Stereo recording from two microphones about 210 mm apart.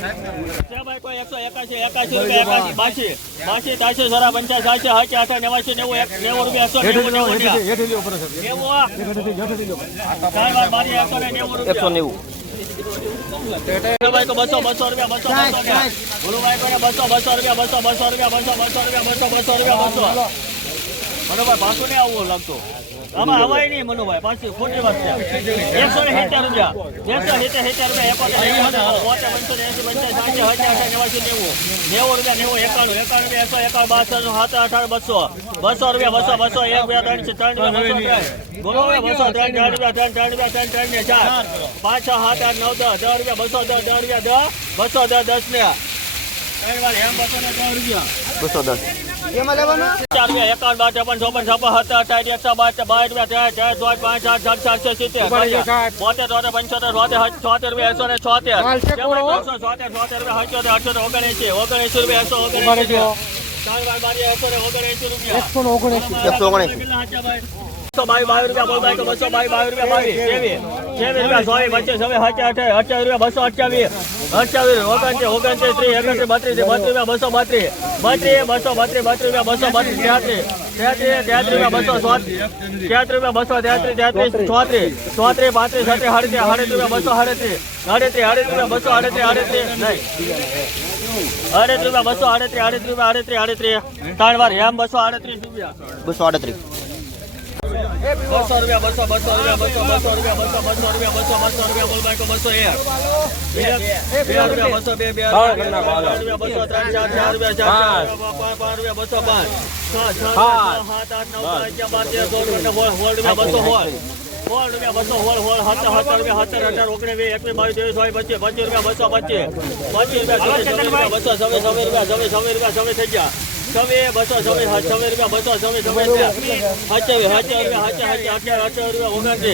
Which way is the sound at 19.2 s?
45° right (ahead or behind).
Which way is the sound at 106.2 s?
30° right (ahead or behind).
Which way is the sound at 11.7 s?
10° right (ahead or behind).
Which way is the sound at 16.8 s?
30° right (ahead or behind).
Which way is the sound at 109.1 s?
40° right (ahead or behind).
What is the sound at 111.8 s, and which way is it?
Speech, 45° right (ahead or behind).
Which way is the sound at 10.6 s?
35° right (ahead or behind).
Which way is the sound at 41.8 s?
35° right (ahead or behind).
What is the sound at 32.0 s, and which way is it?
Speech, 35° right (ahead or behind).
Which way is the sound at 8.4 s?
40° right (ahead or behind).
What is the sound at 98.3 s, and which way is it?
Speech, 45° right (ahead or behind).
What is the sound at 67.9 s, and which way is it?
Speech, 10° left (ahead or behind).